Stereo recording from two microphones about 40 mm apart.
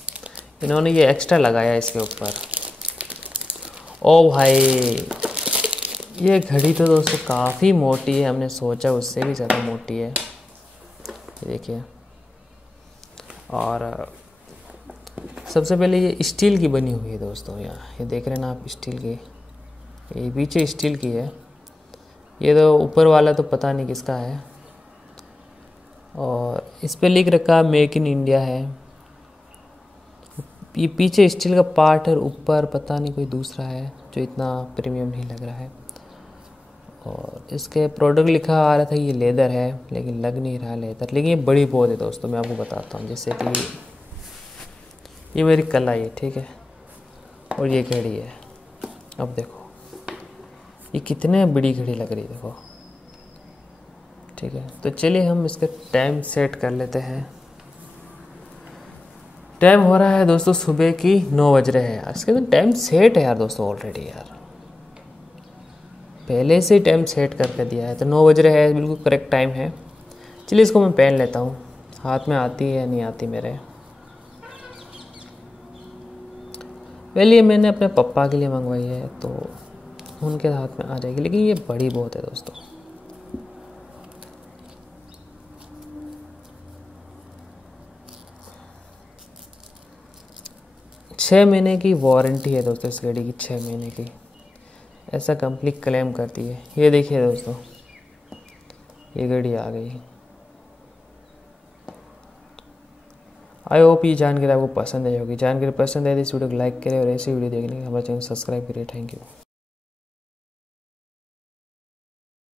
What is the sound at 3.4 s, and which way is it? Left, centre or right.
Crumpling, right.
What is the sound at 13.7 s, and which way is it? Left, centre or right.
Speech, centre.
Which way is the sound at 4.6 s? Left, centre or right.
Centre.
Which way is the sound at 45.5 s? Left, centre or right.
Centre.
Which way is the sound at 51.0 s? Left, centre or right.
Left.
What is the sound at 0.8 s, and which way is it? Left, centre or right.
Speech, centre.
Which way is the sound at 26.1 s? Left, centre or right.
Centre.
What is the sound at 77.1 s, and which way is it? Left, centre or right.
Speech, centre.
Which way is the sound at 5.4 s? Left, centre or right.
Right.